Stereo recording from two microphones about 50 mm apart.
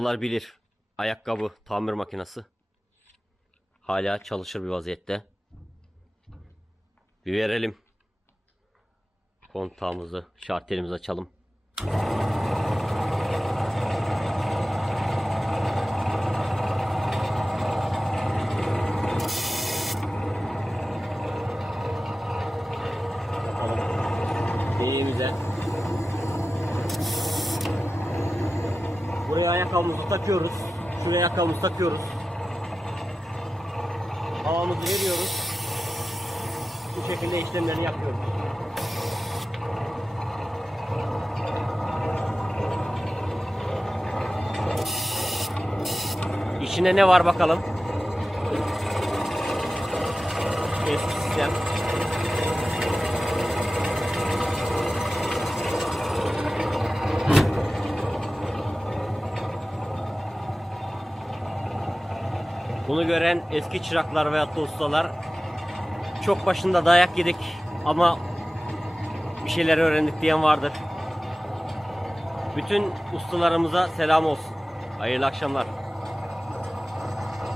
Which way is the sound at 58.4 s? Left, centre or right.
Centre.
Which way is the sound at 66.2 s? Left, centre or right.
Centre.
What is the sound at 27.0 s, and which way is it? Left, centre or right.
Printer, centre.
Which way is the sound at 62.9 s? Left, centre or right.
Centre.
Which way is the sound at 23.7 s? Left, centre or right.
Centre.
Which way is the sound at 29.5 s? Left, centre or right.
Right.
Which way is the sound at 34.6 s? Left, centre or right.
Centre.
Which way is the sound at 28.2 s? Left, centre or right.
Left.